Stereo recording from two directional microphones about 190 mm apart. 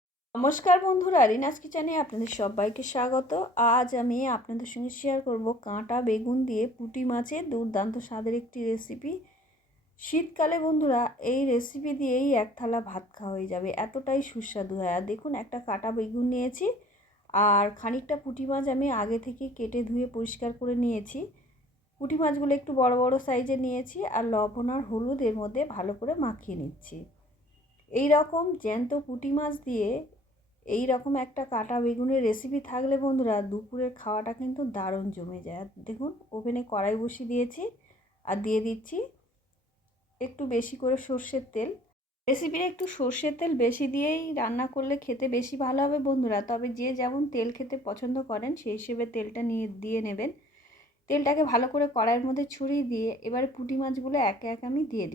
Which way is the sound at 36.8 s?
45° left (ahead or behind).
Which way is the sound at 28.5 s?
45° left (ahead or behind).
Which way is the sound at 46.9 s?
20° left (ahead or behind).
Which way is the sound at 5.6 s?
40° left (ahead or behind).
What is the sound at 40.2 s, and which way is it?
Speech, 45° left (ahead or behind).